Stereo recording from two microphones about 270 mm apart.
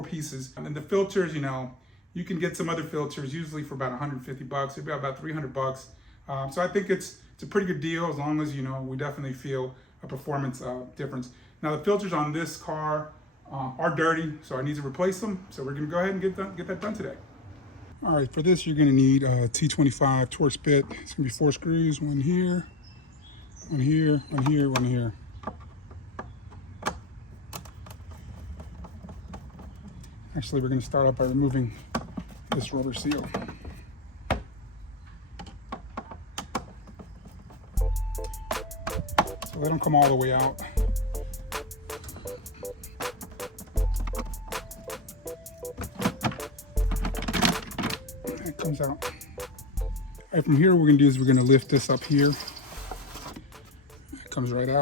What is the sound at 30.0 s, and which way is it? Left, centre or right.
Speech, left.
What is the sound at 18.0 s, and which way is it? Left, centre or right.
Speech, left.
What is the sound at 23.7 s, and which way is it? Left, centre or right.
Speech, left.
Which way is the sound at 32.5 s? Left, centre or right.
Left.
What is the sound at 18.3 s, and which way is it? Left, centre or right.
Speech, left.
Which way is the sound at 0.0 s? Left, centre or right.
Centre.